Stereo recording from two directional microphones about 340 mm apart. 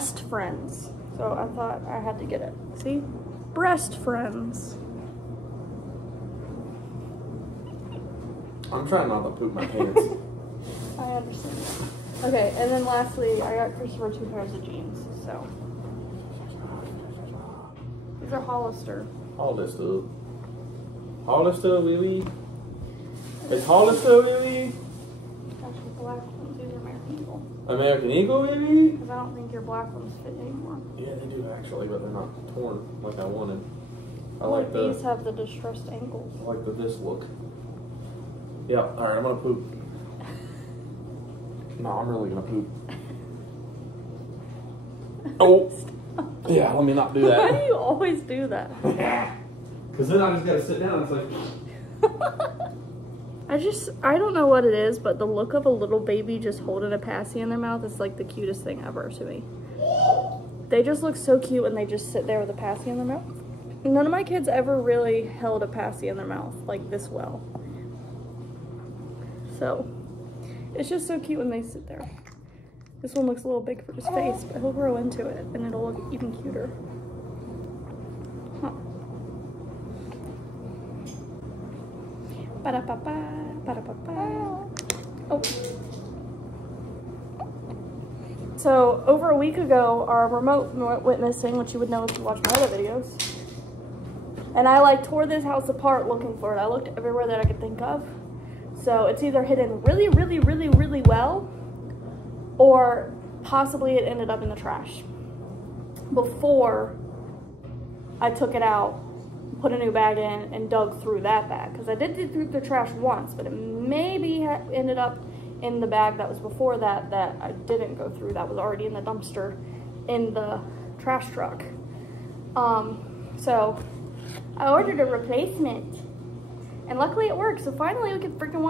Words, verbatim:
Best Friends. So I thought I had to get it. See? Breast Friends. I'm trying not to poop my pants. I understand that. Okay, and then lastly, I got Christopher two pairs of jeans, so. These are Hollister. Hollister. Hollister, Lily. It's Hollister, Lily. Actually, black ones. These are American Eagle. American Eagle, Lily? Because I don't think your black ones fit anymore. Yeah, they do actually, but they're not torn like I wanted. I like, like the, these have the distressed ankles. I like the this look. Yeah, alright, I'm gonna poop. No, I'm really gonna poop. Oh! Yeah, let me not do that. Why do you always do that? Because then I just gotta sit down and it's like... I just, I don't know what it is, but the look of a little baby just holding a passy in their mouth is like the cutest thing ever to me. They just look so cute when they just sit there with a passy in their mouth. None of my kids ever really held a passy in their mouth like this well. So, it's just so cute when they sit there. This one looks a little big for his face, but he'll grow into it and it'll look even cuter. Huh. Ba-da-ba-ba, ba-da-ba-ba. Oh. So, over a week ago, our remote went missing, which you would know if you watch my other videos. And I like tore this house apart looking for it. I looked everywhere that I could think of. So it's either hidden really, really, really, really well, or possibly it ended up in the trash before I took it out, put a new bag in, and dug through that bag. Because I did dig through the trash once, but it maybe ended up in the bag that was before that that I didn't go through. That was already in the dumpster in the trash truck. Um, so I ordered a replacement. And luckily it worked, so finally we could freaking watch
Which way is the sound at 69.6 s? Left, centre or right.
Centre.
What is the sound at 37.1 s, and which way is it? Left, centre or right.
A man's voice, centre.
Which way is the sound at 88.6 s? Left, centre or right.
Centre.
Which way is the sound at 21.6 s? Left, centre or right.
Centre.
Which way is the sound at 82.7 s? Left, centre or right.
Centre.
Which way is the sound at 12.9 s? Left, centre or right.
Centre.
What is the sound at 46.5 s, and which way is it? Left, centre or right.
Speech, centre.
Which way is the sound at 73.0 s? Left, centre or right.
Centre.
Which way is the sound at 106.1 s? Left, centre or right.
Centre.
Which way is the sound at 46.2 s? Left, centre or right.
Centre.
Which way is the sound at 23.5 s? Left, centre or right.
Centre.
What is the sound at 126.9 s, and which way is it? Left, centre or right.
A woman's voice, centre.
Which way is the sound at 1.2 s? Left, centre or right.
Centre.